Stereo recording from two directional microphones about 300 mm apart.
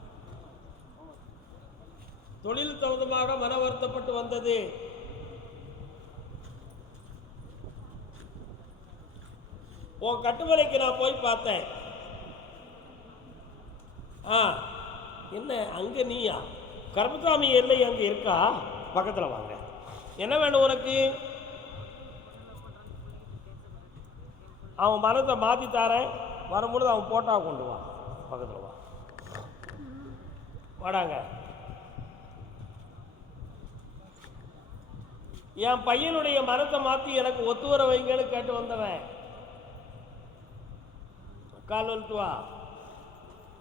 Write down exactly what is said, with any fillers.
தொழில் சம்பந்தமாக மன வருத்தப்பட்டு வந்தது. உன் கட்டுமலைக்கு நான் போய் பார்த்தேன். ஆ என்ன அங்கே நீயா? கருப்பசாமி எல்லை அங்கே இருக்கா? பக்கத்தில் வாங்க. என்ன வேணும் உனக்கு? அவன் மனத்தை மாற்றி தாரேன். வரும்பொழுது அவன் போட்டா கொண்டு வா. பக்கத்தில் வா. வாடாங்க. என் பையனுடைய மனத்தை மாற்றி எனக்கு ஒத்து வர வைங்கன்னு கேட்டு வந்தவன். கால் வந்துட்டு வா.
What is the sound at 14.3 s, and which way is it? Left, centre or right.
A man's voice, centre.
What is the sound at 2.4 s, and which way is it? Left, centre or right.
A man's voice, left.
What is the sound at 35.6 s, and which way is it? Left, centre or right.
A man's voice, centre.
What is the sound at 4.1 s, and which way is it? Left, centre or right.
Speech, centre.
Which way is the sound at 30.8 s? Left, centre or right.
Centre.